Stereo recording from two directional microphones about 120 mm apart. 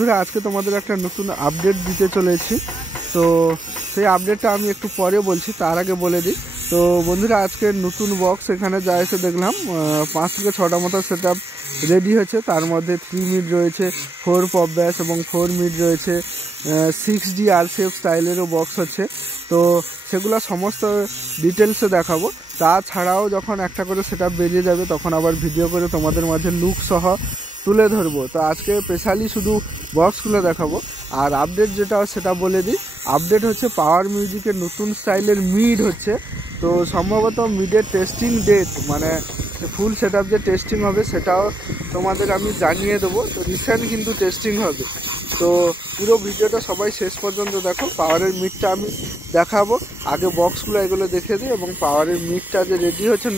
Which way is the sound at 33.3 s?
25° right (ahead or behind).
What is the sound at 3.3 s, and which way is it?
Speech, 10° right (ahead or behind).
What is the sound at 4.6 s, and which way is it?
Speech, centre (ahead or behind).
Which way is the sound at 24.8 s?
30° right (ahead or behind).